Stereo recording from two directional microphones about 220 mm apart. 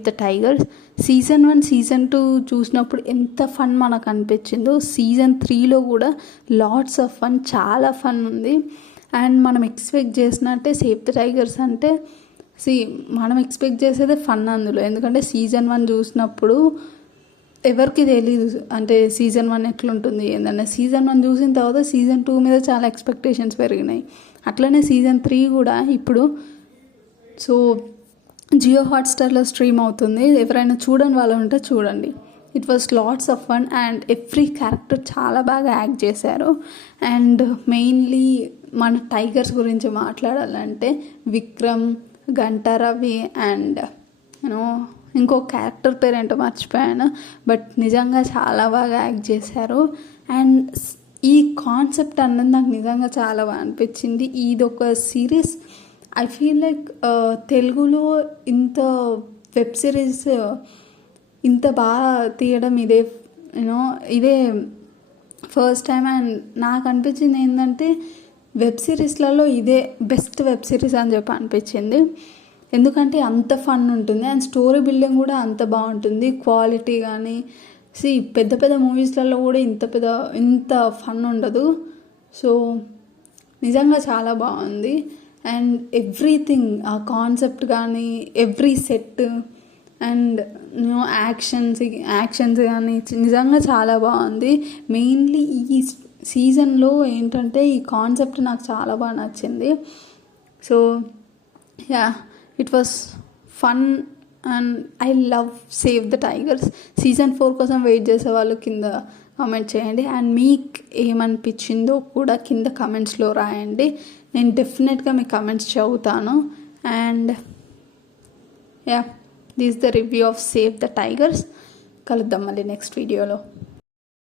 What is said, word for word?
The tigers season one season two చూసినప్పుడు ఎంత fun మనకు అనిపించిందో సీజన్ త్రీలో కూడా లాట్స్ ఆఫ్ ఫన్, చాలా ఫన్ ఉంది. అండ్ మనం ఎక్స్పెక్ట్ చేసినట్టే సేవ్ ద టైగర్స్ అంటే సి మనం ఎక్స్పెక్ట్ చేసేదే ఫన్ అందులో. ఎందుకంటే సీజన్ వన్ చూసినప్పుడు ఎవరికి తెలీదు అంటే సీజన్ వన్ ఎట్లుంటుంది ఏంటంటే, సీజన్ వన్ చూసిన తర్వాత సీజన్ టూ మీద చాలా ఎక్స్పెక్టేషన్స్ పెరిగినాయి. అట్లనే సీజన్ త్రీ కూడా ఇప్పుడు సో జియో హాట్స్టార్లో స్ట్రీమ్ అవుతుంది. ఎవరైనా చూడని వాళ్ళు ఉంటే చూడండి. It was lots of fun and every character చాలా బాగా యాక్ట్ చేశారు. అండ్ మెయిన్లీ మన టైగర్స్ గురించి మాట్లాడాలంటే విక్రమ్, గంటా రవి అండ్ యూనో ఇంకో క్యారెక్టర్ పేరు ఏంటో మర్చిపోయాను, బట్ నిజంగా చాలా బాగా యాక్ట్ చేశారు. అండ్ ఈ కాన్సెప్ట్ అన్నది నాకు నిజంగా చాలా బాగా అనిపించింది. ఇది ఒక సిరీస్ ఐ ఫీల్ లైక్ తెలుగులో ఇంత వెబ్ సిరీస్ ఇంత బాగా తీయడం ఇదే యూనో ఇదే ఫస్ట్ టైం. అండ్ నాకు అనిపించింది ఏంటంటే వెబ్ సిరీస్లలో ఇదే బెస్ట్ వెబ్ సిరీస్ అని చెప్పి అనిపించింది. ఎందుకంటే అంత ఫన్ ఉంటుంది అండ్ స్టోరీ బిల్డింగ్ కూడా అంత బాగుంటుంది. క్వాలిటీ కానీ సి పెద్ద పెద్ద మూవీస్లలో కూడా ఇంత పెద్ద ఇంత ఫన్ ఉండదు. సో నిజంగా చాలా బాగుంది. అండ్ ఎవ్రీథింగ్ ఆ కాన్సెప్ట్ కానీ every set and new actions actions కానీ నిజంగా చాలా బాగుంది. మెయిన్లీ ఈ సీజన్లో ఏంటంటే ఈ కాన్సెప్ట్ నాకు చాలా బాగా నచ్చింది. So yeah it was fun and I love save the tigers. Season four కోసం వెయిట్ చేసే వాళ్ళు కింద కామెంట్ చేయండి. అండ్ మీకు ఏమనిపించిందో కూడా కింద కామెంట్స్లో రాయండి. నేను డెఫినెట్గా మీ కామెంట్స్ చదువుతాను. And yeah this the review of save the tigers. కలుద్దాం మళ్ళీ నెక్స్ట్ వీడియోలో.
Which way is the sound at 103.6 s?
35° left (ahead or behind).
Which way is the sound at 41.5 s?
30° left (ahead or behind).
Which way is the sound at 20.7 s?
35° left (ahead or behind).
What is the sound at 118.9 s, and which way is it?
A woman's voice, 35° left (ahead or behind).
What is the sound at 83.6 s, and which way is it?
A woman's voice, 35° left (ahead or behind).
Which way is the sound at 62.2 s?
35° left (ahead or behind).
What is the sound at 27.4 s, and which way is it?
A woman's voice, 35° left (ahead or behind).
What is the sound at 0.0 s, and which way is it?
Speech, 40° left (ahead or behind).